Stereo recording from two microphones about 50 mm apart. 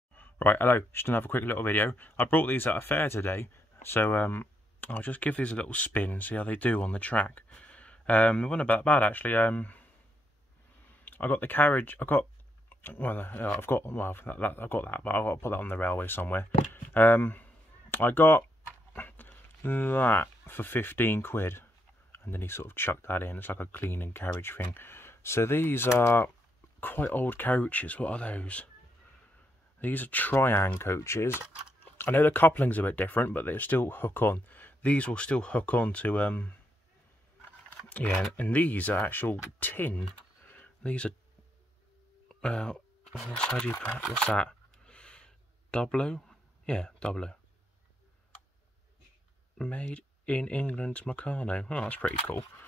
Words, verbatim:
Right, hello, just another quick little video. I brought these at a fair today, so um, I'll just give these a little spin and see how they do on the track. Um, they weren't about bad actually. Um, I got the carriage, I got, well, uh, I've got, well, that, that, I've got that, but I've got to put that on the railway somewhere. Um, I got that for fifteen quid, and then he sort of chucked that in. It's like a clean and carriage thing. So these are quite old coaches. What are those? These are Triang coaches. I know the coupling's a bit different, but they still hook on. These will still hook on to, um, yeah, and these are actual tin. These are, uh, what's, how do you, what's that? Double O? Yeah, double O. Made in England, Meccano. Oh, that's pretty cool.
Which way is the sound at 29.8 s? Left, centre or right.
Left.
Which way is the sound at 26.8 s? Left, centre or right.
Left.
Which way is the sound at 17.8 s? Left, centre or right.
Left.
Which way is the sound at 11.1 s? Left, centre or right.
Left.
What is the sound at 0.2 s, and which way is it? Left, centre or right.
Speech, left.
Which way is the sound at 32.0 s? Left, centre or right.
Left.